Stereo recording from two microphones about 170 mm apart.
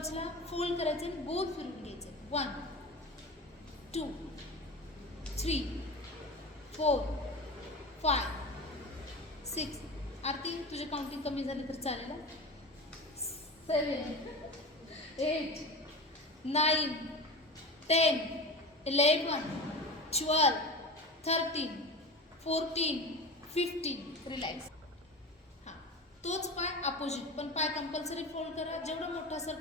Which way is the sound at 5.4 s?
40° left (ahead or behind).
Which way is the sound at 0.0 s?
40° left (ahead or behind).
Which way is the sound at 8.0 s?
40° left (ahead or behind).